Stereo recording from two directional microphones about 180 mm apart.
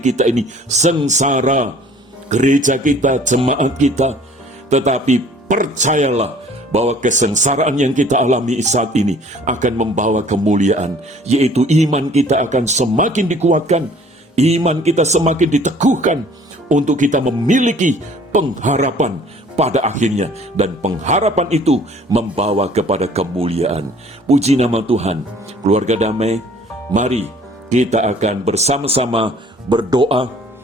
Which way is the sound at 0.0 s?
40° right (ahead or behind).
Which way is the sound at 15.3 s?
40° right (ahead or behind).